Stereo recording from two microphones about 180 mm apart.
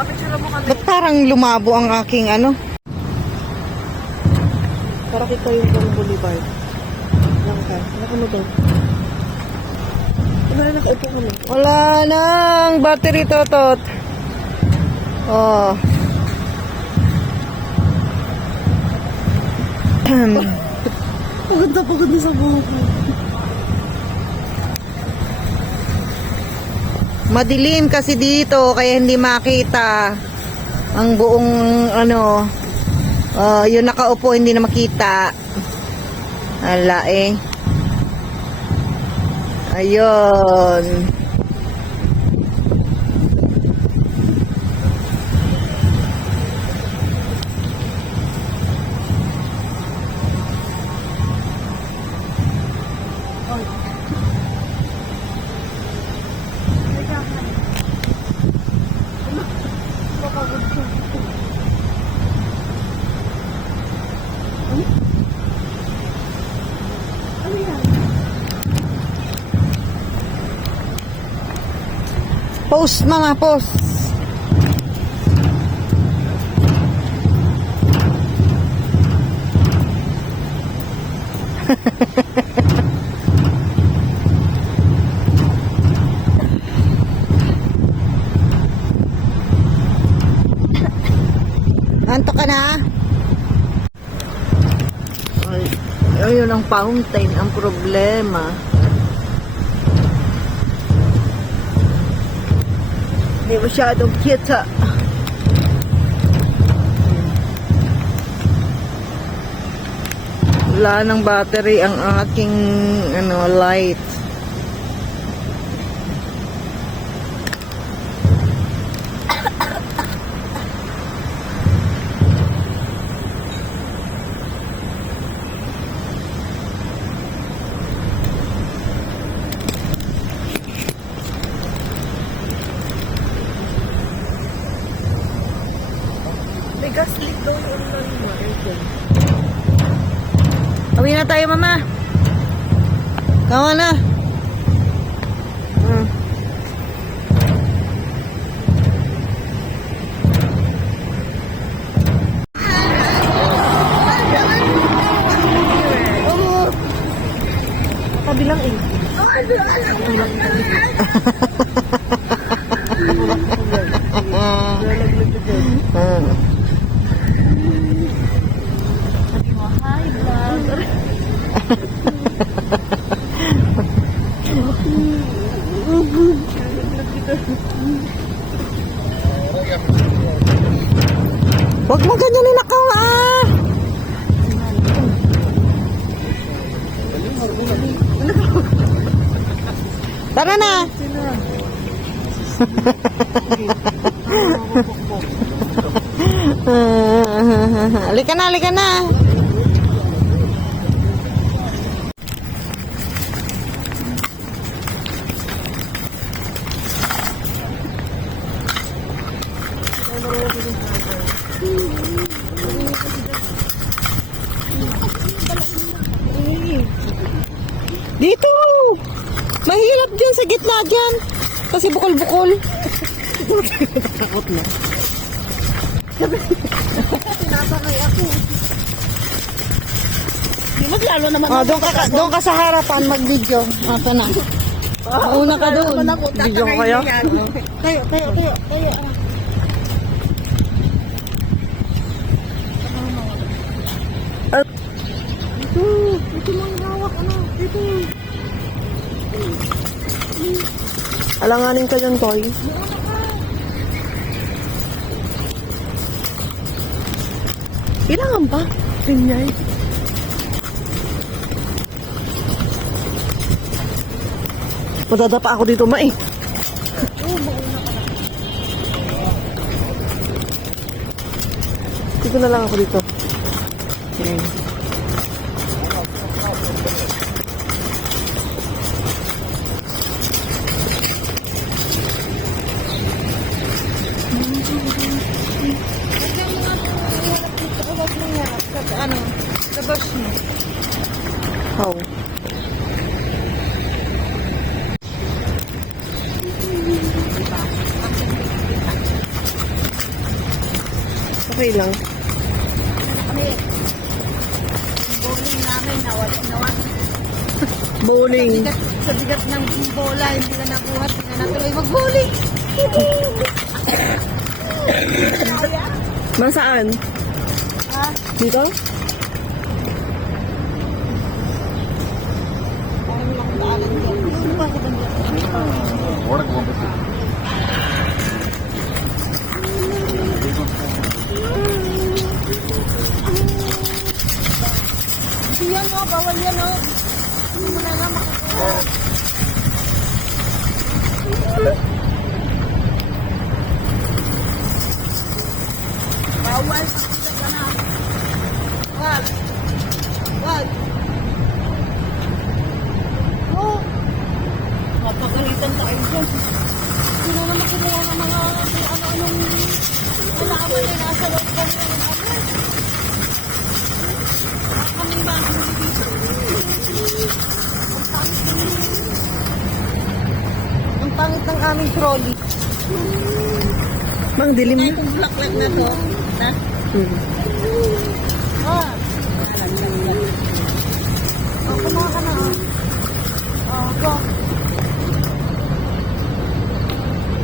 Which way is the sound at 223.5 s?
50° left (ahead or behind).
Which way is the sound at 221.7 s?
40° left (ahead or behind).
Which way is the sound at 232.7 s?
20° right (ahead or behind).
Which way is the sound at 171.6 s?
10° left (ahead or behind).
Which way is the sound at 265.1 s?
30° right (ahead or behind).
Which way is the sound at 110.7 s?
5° left (ahead or behind).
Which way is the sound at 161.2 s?
10° left (ahead or behind).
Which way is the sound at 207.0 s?
Centre (ahead or behind).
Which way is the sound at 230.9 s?
40° left (ahead or behind).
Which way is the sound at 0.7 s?
Centre (ahead or behind).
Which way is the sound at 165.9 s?
10° left (ahead or behind).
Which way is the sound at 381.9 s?
10° left (ahead or behind).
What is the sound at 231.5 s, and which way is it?
Speech, centre (ahead or behind).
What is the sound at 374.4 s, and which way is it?
Speech, 65° left (ahead or behind).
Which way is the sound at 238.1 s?
40° left (ahead or behind).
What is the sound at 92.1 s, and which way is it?
Speech, 20° right (ahead or behind).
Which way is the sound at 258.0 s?
Centre (ahead or behind).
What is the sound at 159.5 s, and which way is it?
Chatter, 65° left (ahead or behind).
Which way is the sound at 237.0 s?
60° left (ahead or behind).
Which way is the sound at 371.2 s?
15° left (ahead or behind).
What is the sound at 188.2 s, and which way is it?
Music, centre (ahead or behind).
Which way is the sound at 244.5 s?
10° left (ahead or behind).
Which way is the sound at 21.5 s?
75° left (ahead or behind).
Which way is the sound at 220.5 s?
25° left (ahead or behind).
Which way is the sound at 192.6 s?
10° left (ahead or behind).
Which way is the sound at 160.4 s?
65° left (ahead or behind).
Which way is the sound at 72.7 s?
Centre (ahead or behind).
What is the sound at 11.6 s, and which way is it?
Speech, 15° right (ahead or behind).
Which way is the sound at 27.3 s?
Centre (ahead or behind).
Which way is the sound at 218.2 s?
40° left (ahead or behind).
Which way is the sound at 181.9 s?
15° left (ahead or behind).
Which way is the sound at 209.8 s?
10° left (ahead or behind).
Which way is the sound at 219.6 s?
45° left (ahead or behind).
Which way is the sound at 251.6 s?
20° left (ahead or behind).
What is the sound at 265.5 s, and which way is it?
Speech, 10° right (ahead or behind).